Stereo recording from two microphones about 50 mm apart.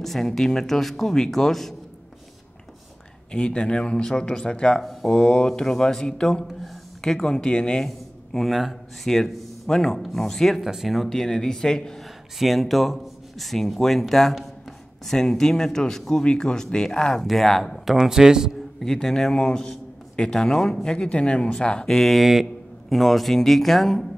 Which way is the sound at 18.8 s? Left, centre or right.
Centre.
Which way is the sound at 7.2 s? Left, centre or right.
Centre.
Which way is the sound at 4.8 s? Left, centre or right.
Centre.